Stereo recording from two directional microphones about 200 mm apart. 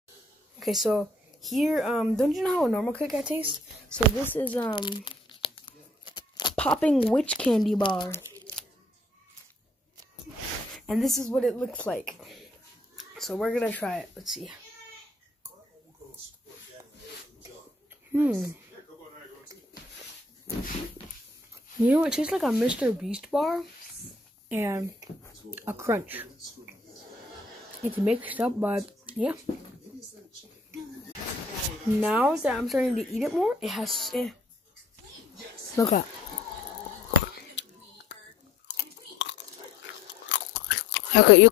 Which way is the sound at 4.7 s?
25° left (ahead or behind).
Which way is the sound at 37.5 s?
65° left (ahead or behind).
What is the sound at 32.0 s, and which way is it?
Speech, 5° right (ahead or behind).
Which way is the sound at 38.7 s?
65° left (ahead or behind).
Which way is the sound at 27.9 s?
5° right (ahead or behind).